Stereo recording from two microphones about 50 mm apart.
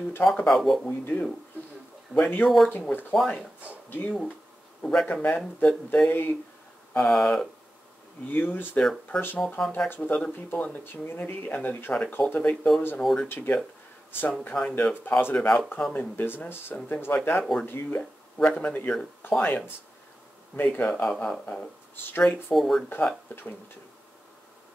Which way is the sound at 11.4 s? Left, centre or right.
Left.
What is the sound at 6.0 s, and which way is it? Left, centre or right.
Speech, left.